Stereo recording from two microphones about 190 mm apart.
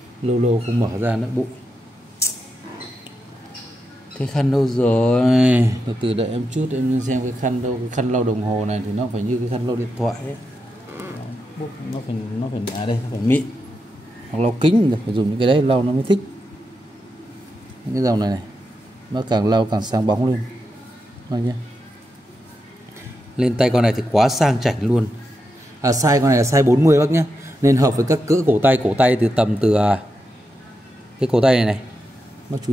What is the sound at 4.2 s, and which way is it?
Speech, centre (ahead or behind).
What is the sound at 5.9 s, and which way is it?
Speech, 30° right (ahead or behind).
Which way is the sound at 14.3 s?
30° right (ahead or behind).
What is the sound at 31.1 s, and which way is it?
Speech, 5° right (ahead or behind).